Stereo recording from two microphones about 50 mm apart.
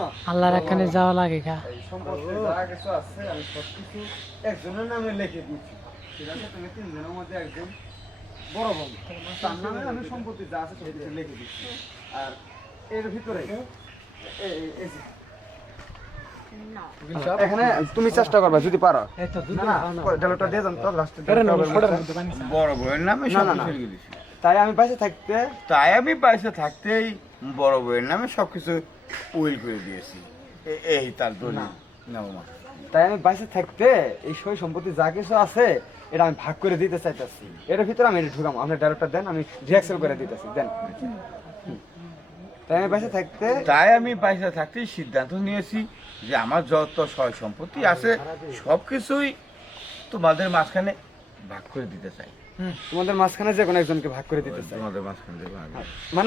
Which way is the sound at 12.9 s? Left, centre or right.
Centre.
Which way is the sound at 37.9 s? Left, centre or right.
Left.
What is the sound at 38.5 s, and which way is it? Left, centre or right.
A man's voice, left.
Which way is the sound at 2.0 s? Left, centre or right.
Left.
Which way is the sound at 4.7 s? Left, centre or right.
Centre.